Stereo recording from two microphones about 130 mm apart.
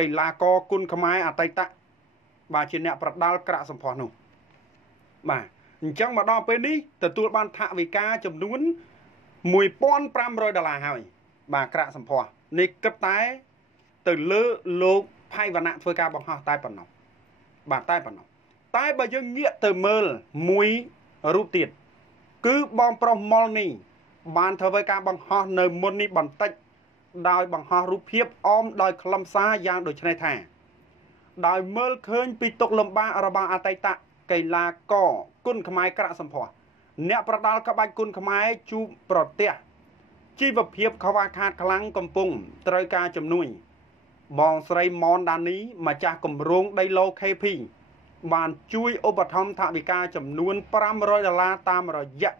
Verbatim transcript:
là co cun khmai à tay tạ bà trên nẹt bật đal cạ sầm phòn nụ mà chẳng mà đo bên đi từ tôi ban thạ vì ca chấm đúng mùi pon pram rồi đà là hài bà cạ sầm phòn này cấp tái từ lơ lô phay và nạn phơi ca bằng họ tai phần nào bà tai phần nào tai bà dương nghĩa từ mơ mùi rút tiền cứ bom prom money bàn thờ với ca bằng họ nơi money bằng tách đòi bằng họ rút hiếp om đòi khlam xa giang đổi chân thả đòi mơ khơi pi tộc lầm ba araba atay tạ cây là cỏ cun khmai cạ sầm phò nẹtประดาล các bạch cun khmai chu prote chi vật hiếp khao khát khăng cầm pung trời ca chấm nuôi bong sấy món đàn ní mà cha cầm rong đầy lô kê pê bàn chui ô bát thom thạ bị ca chấm nuôi pram rồi đà la tam rồi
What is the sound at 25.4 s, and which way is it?
Speech, 55° left (ahead or behind).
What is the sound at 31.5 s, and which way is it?
Speech, 55° left (ahead or behind).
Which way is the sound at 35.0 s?
50° left (ahead or behind).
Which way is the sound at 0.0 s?
65° left (ahead or behind).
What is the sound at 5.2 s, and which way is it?
Speech, 55° left (ahead or behind).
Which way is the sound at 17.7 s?
60° left (ahead or behind).